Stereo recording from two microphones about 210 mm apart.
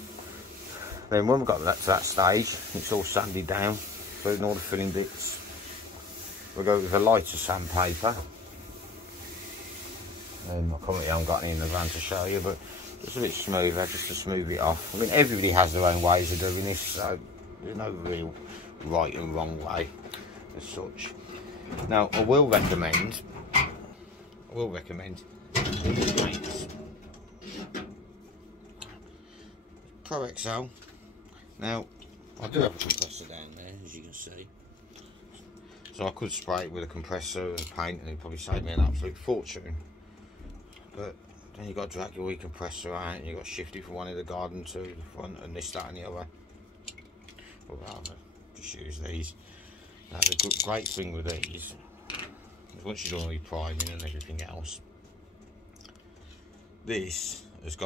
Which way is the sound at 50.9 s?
15° right (ahead or behind).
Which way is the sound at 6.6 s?
10° right (ahead or behind).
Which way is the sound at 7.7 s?
20° right (ahead or behind).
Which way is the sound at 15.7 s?
20° right (ahead or behind).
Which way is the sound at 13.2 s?
10° right (ahead or behind).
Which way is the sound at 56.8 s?
Centre (ahead or behind).